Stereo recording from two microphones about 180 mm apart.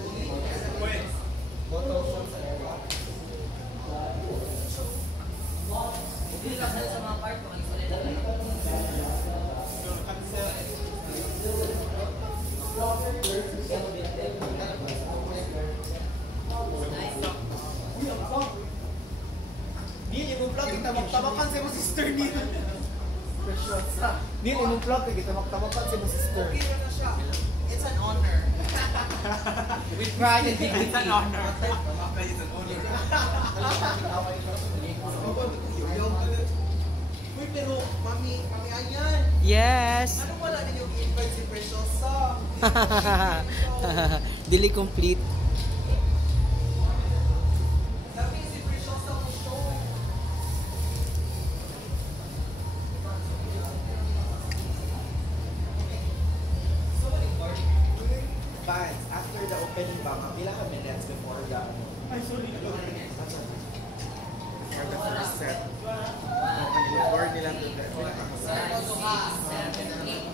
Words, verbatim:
Hindi lang sa mga part ko, mag-isolate lang. Nil, imong-vlog kita magtabakan sa imong sister Nil. Nil, imong-vlog kita magtabakan sa imong sister. Okay na siya. It's an honor. With pride and dignity. It's an honor. It's an honor. Uy, pero mami, mami ayan. Yes. Ano wala ninyo i-invite si Preciosa? Dili complete. Sabi si Preciosa mo show. So, but after the opening ba, pila ka minutes before the... Ay, sorry. For the first set. Before nilang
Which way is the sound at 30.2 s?
10° right (ahead or behind).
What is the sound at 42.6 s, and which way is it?
Speech, 25° right (ahead or behind).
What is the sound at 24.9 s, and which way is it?
Speech, 10° left (ahead or behind).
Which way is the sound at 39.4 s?
5° right (ahead or behind).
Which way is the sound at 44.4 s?
35° right (ahead or behind).